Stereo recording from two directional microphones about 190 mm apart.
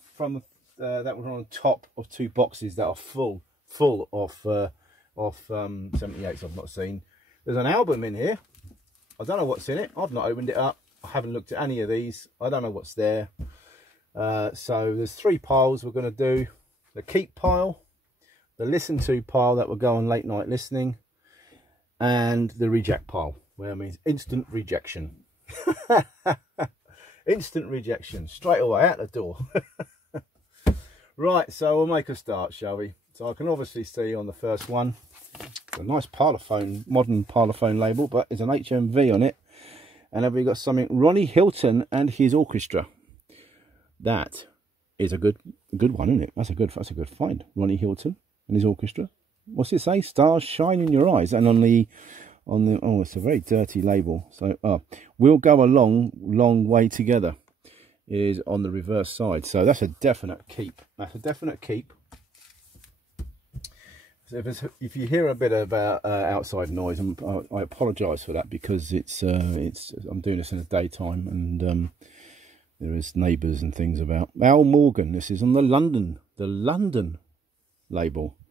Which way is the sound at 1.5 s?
45° right (ahead or behind).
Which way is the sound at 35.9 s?
25° right (ahead or behind).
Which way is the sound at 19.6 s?
10° right (ahead or behind).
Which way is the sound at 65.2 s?
10° right (ahead or behind).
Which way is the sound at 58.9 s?
30° right (ahead or behind).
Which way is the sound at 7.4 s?
20° right (ahead or behind).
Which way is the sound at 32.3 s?
20° right (ahead or behind).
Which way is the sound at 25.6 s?
15° right (ahead or behind).